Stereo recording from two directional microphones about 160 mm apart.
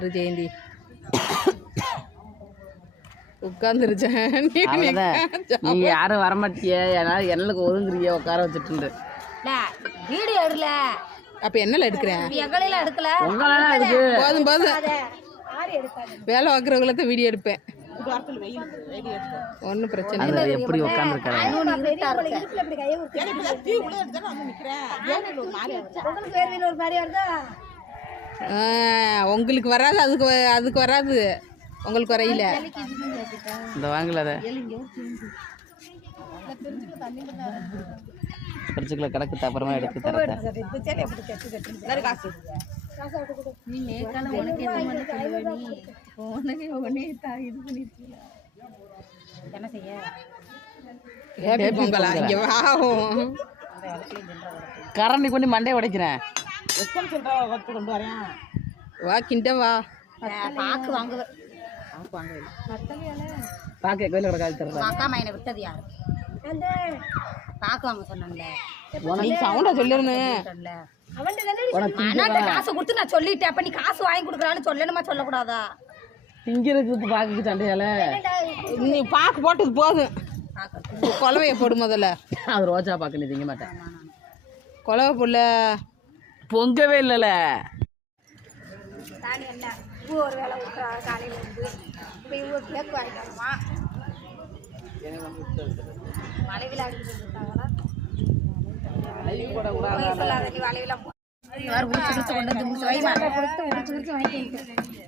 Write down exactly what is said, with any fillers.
ஜெயந்தி உட்காந்துருச்சேன். நீ யாரும் வரமாட்டிய, எனக்கு ஒதுங்குறிய உட்கார வச்சுட்டு வீடியோ எடுல. அப்ப என்னல எடுக்கிறேன்? போதும் போதும், வேலை பார்க்குறவங்கள வீடியோ எடுப்பேன். ஒன்னும் பிரச்சனை இல்லை. எப்படி உட்காந்துருக்காரு உங்களுக்கு வராது, அதுக்கு அதுக்கு வராது, உங்களுக்கு வரையில இந்த வாங்கல அதை பிரச்சனை கணக்கு அப்புறமா எடுத்து தரேன். நீ நேக்கால உனக்கு உனக்கு உடனே இது பண்ணிருக்கீங்க. என்ன செய்ய ஹேப்பி பொங்கலா? இங்க வாவும் கரண்டி கொண்டு மண்டையை உடைக்கிறேன். எத்தனை சொல்றா வச்சு கொண்டு வரேன். வா கிண்ட வா. பாக்கு வாங்க பாக்கு வாங்க பத்தலையால பாக்கு கோயில கால் தரறா. பாக்கா மைன விட்டது யார்? அந்த பாக்கு வாங்க சொன்னேன்ல. உனக்கு சவுண்டா சொல்லிருந்தேன். அவன்ட தானே அண்ணாட்ட காசு கொடுத்து நான் சொல்லிட்டேன். அப்ப நீ காசு வாங்கி கொடுக்கறான்னு சொல்லணுமா சொல்ல கூடாதா? இங்கிறதுக்கு பாக்குக்கு சண்டையால நீ பாக்கு போட்டது போதும். கொலவைய போடு முதல்ல. அது ரோஜா பாக்கு நீ திங்க மாட்டேன். கொலவை புள்ள பொங்கவே இல்லல. தானி என்ன பூ ஒரு வேளை ஊத்துறா காலையில இருந்து. இப்ப இவங்க கேக் வாங்கிட்டாமா. எனக்கு வந்து விட்டு மலைவில அடிச்சு விட்டாங்களா? மலைவி கூட கூடாது. நீ வலைவில யார் ஊச்சு ஊச்சு கொண்டு வந்து ஊச்சு வைமா. கொடுத்து ஊச்சு ஊச்சு வாங்கி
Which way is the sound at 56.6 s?
35° right (ahead or behind).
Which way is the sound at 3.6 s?
30° left (ahead or behind).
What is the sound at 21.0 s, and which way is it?
A woman's voice, 15° left (ahead or behind).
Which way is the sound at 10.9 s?
20° left (ahead or behind).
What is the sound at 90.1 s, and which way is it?
Speech, 15° left (ahead or behind).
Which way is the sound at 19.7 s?
25° left (ahead or behind).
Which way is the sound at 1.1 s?
10° right (ahead or behind).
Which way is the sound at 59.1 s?
25° left (ahead or behind).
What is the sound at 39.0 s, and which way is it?
Speech, 20° right (ahead or behind).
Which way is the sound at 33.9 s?
25° right (ahead or behind).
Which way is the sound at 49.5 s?
10° left (ahead or behind).